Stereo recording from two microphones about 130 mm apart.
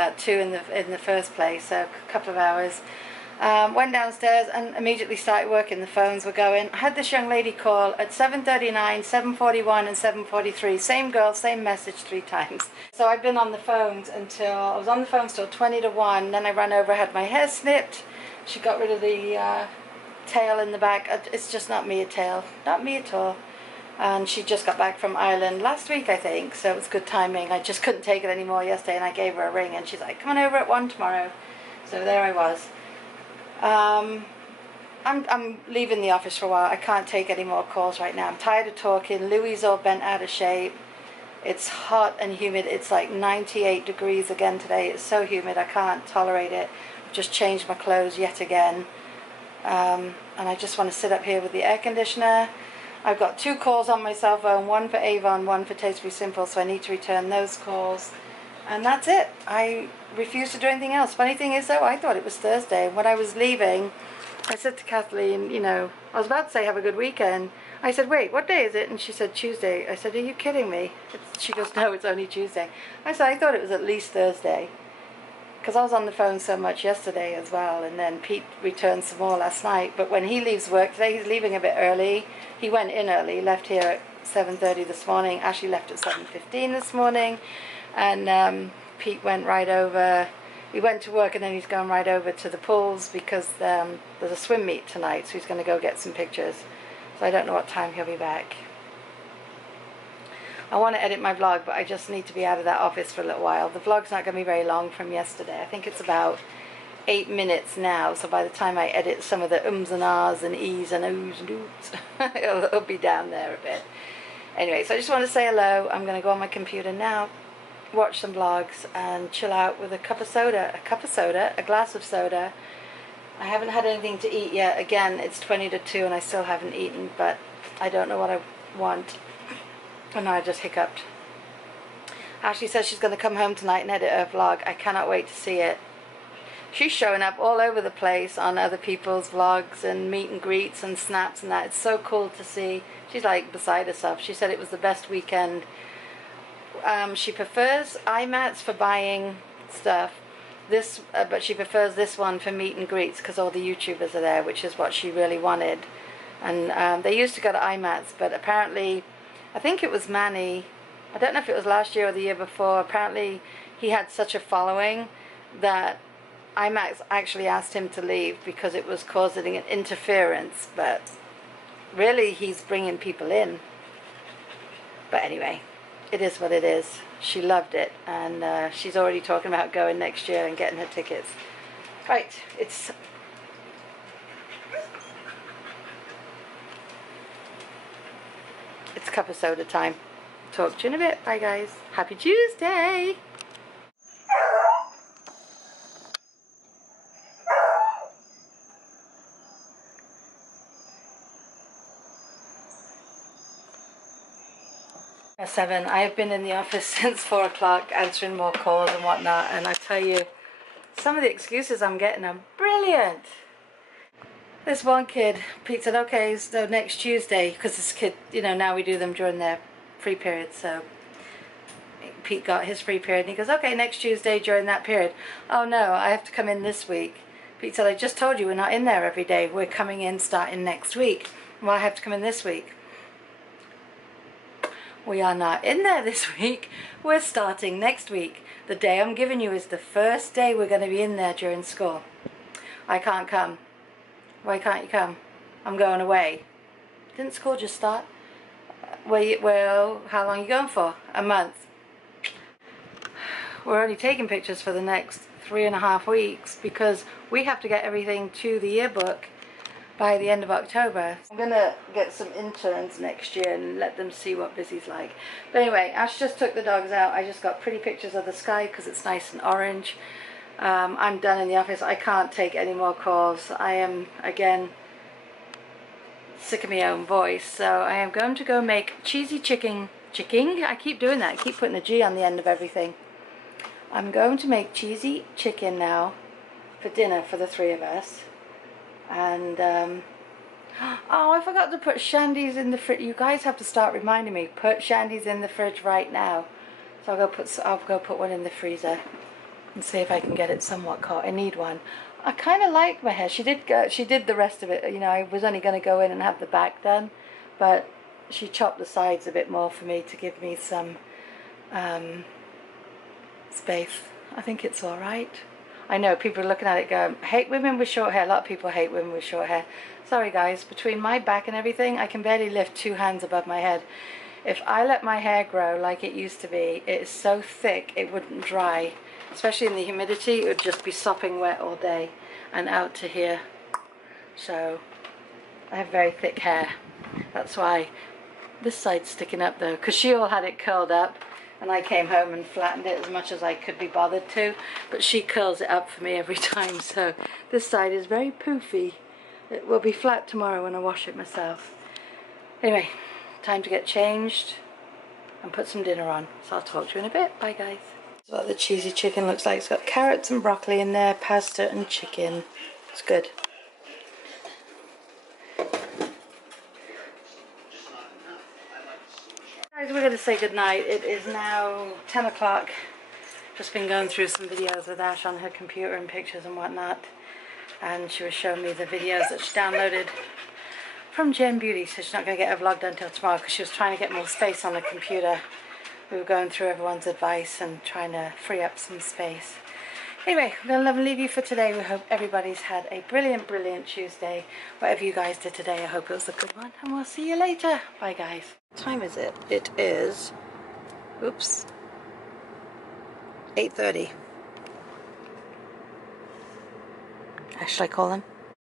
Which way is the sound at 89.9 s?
5° right (ahead or behind).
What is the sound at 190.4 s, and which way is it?
A woman's voice, 5° right (ahead or behind).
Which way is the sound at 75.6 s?
Centre (ahead or behind).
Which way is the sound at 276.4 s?
Centre (ahead or behind).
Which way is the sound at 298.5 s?
15° right (ahead or behind).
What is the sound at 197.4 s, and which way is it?
Dog, 5° right (ahead or behind).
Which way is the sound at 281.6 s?
15° right (ahead or behind).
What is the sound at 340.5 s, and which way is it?
Speech, 10° right (ahead or behind).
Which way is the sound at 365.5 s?
5° right (ahead or behind).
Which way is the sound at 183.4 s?
10° right (ahead or behind).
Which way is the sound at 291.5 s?
20° right (ahead or behind).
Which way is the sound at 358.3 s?
Centre (ahead or behind).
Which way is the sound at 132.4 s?
Centre (ahead or behind).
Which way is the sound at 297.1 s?
40° right (ahead or behind).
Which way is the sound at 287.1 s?
30° right (ahead or behind).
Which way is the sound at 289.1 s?
30° right (ahead or behind).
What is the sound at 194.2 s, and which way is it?
Dog, 5° right (ahead or behind).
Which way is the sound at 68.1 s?
5° right (ahead or behind).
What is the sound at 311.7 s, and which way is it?
Speech, 5° right (ahead or behind).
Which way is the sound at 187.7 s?
5° right (ahead or behind).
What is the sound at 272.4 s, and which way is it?
Speech, 5° right (ahead or behind).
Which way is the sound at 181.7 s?
5° right (ahead or behind).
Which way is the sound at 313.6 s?
5° right (ahead or behind).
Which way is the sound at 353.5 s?
10° right (ahead or behind).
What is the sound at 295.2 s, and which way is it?
Speech, 20° right (ahead or behind).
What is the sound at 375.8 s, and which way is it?
Speech, 5° right (ahead or behind).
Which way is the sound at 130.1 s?
5° right (ahead or behind).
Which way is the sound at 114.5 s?
Centre (ahead or behind).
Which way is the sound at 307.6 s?
40° right (ahead or behind).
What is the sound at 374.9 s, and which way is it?
Speech, 20° right (ahead or behind).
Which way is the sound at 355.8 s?
20° right (ahead or behind).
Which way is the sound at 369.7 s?
5° right (ahead or behind).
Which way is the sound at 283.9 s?
20° right (ahead or behind).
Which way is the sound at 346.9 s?
15° right (ahead or behind).